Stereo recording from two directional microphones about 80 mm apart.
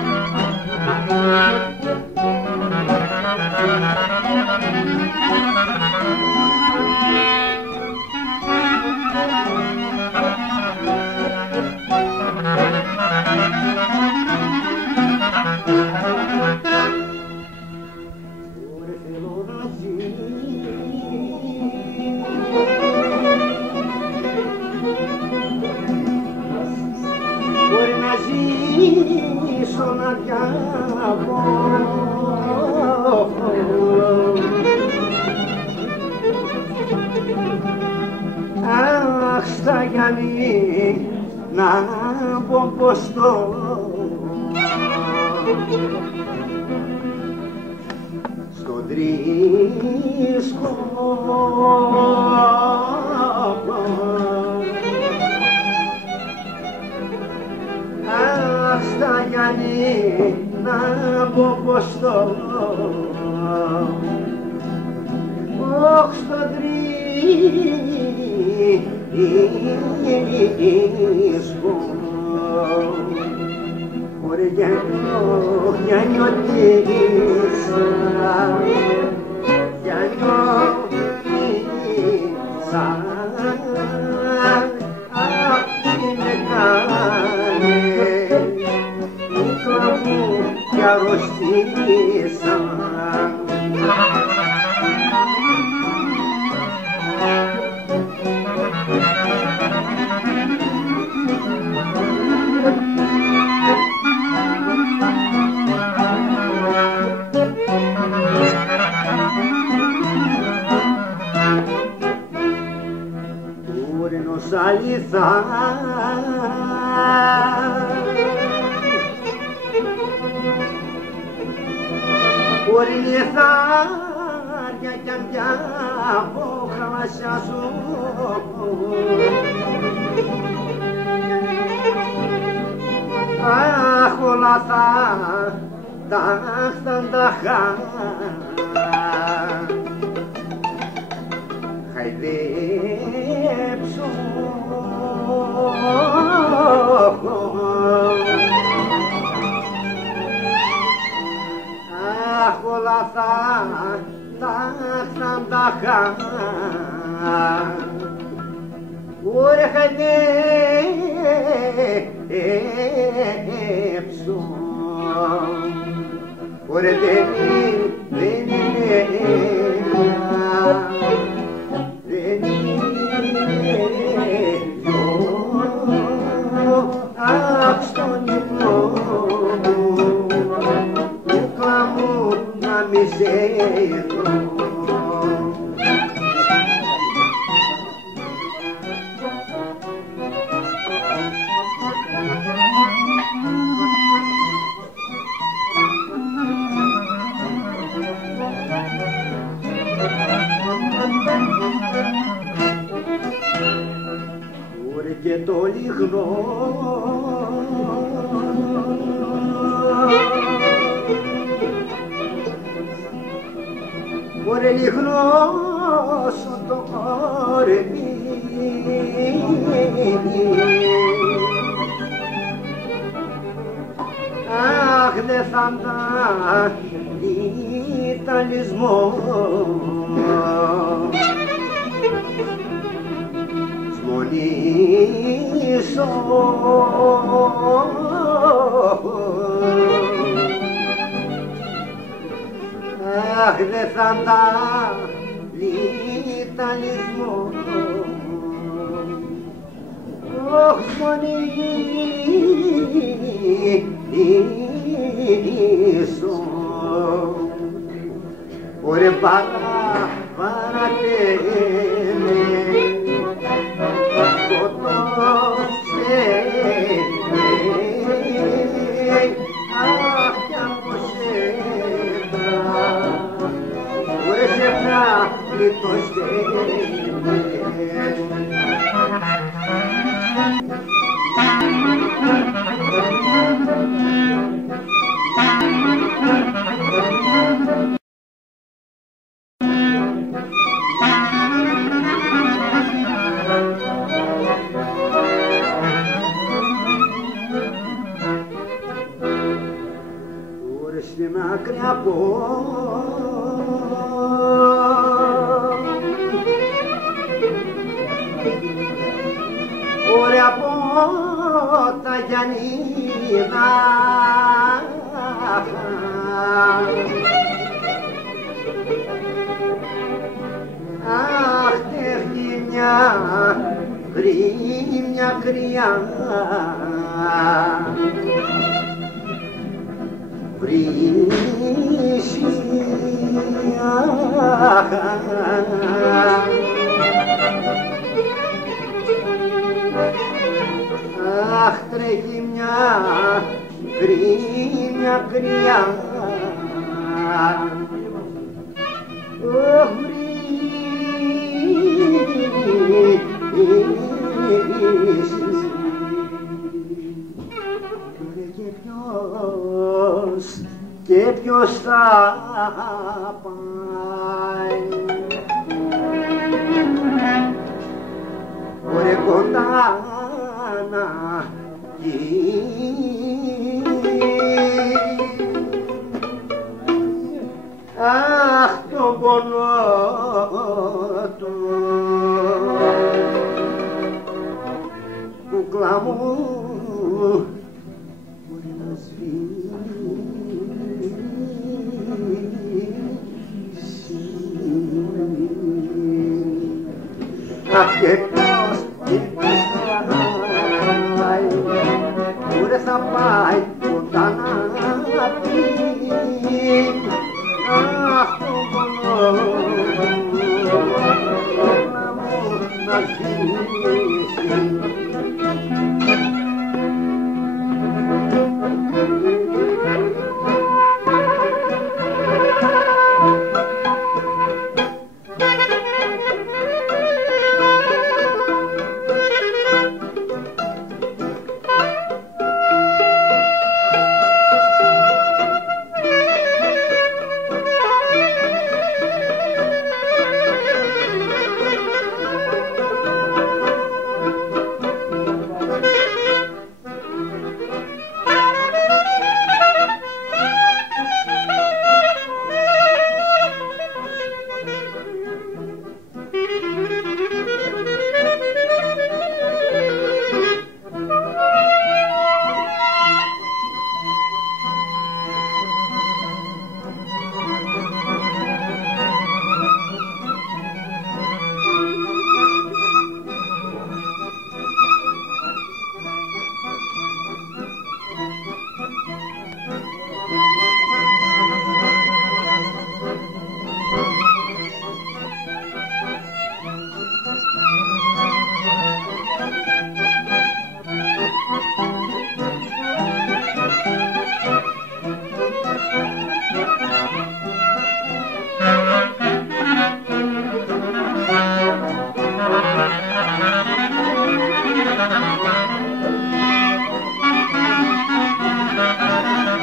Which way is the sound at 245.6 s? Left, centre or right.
Left.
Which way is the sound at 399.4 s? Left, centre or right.
Left.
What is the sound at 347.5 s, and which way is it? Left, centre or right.
Music, left.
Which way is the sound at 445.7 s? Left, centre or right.
Left.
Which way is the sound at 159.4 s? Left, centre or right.
Left.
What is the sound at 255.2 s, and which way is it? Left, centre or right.
Music, left.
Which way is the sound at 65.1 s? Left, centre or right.
Left.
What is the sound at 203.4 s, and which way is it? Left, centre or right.
Violin, left.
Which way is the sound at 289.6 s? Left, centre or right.
Left.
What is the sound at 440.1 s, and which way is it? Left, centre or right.
Clarinet, left.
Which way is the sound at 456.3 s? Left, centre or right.
Left.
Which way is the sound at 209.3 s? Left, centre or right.
Left.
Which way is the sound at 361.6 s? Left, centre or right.
Left.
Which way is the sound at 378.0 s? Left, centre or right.
Left.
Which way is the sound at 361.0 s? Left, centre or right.
Left.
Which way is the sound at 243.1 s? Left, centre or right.
Left.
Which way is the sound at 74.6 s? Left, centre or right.
Left.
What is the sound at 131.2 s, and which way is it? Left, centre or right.
Music, left.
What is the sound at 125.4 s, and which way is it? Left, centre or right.
Music, left.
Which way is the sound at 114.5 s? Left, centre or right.
Left.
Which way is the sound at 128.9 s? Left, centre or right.
Left.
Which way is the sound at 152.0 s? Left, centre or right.
Left.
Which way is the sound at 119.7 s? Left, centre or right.
Left.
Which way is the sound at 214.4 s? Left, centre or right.
Left.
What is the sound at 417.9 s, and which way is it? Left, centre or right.
Music, left.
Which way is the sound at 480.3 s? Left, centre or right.
Left.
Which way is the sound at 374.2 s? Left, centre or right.
Left.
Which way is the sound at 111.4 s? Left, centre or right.
Left.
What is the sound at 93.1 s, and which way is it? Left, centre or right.
Music, left.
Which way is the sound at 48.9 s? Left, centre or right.
Left.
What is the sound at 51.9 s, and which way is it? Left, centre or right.
Music, left.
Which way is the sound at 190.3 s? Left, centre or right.
Left.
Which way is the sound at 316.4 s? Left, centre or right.
Left.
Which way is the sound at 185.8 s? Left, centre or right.
Left.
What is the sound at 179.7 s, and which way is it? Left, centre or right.
Music, left.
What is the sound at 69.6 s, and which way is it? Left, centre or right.
Music, left.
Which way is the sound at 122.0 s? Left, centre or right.
Left.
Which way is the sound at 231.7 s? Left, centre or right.
Left.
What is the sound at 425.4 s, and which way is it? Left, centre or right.
Music, left.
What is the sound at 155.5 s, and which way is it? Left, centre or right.
Music, left.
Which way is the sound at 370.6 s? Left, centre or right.
Left.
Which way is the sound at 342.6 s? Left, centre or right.
Left.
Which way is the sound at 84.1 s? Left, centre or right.
Left.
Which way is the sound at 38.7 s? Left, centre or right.
Left.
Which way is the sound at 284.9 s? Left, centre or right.
Left.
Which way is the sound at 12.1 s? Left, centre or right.
Left.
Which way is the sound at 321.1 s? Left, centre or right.
Left.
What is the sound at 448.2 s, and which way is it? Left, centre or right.
Music, left.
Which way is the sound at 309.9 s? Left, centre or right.
Left.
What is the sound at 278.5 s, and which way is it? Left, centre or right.
Music, left.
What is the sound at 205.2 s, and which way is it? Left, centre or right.
Music, left.